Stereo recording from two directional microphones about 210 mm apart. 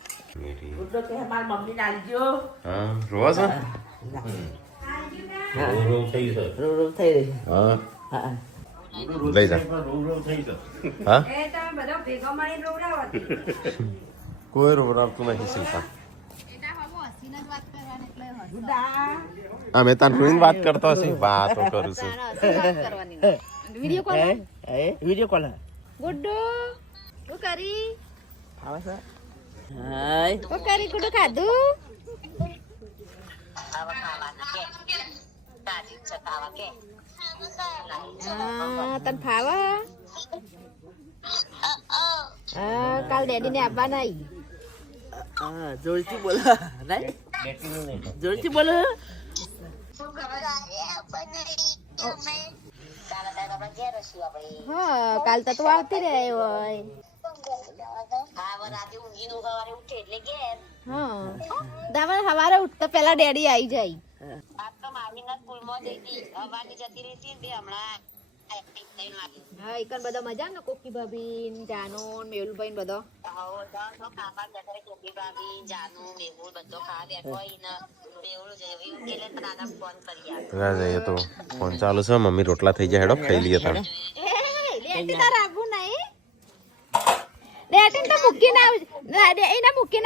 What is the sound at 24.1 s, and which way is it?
Speech, 40° left (ahead or behind).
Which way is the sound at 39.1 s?
40° left (ahead or behind).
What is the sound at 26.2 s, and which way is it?
Speech, centre (ahead or behind).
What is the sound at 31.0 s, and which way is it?
Speech, 40° left (ahead or behind).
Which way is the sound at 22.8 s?
40° left (ahead or behind).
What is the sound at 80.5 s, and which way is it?
Speech, 10° left (ahead or behind).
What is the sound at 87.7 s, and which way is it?
A child's voice, 40° left (ahead or behind).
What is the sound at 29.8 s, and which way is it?
Speech, 20° right (ahead or behind).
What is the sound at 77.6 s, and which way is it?
Speech, centre (ahead or behind).